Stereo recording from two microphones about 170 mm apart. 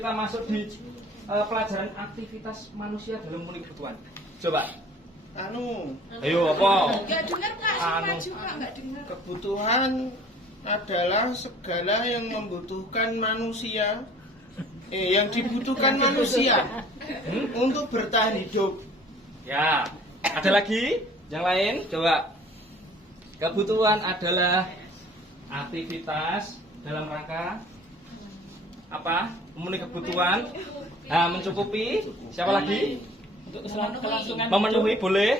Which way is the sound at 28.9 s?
10° right (ahead or behind).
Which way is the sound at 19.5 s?
10° right (ahead or behind).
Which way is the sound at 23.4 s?
20° right (ahead or behind).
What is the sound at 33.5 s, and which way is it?
A man's voice, 35° left (ahead or behind).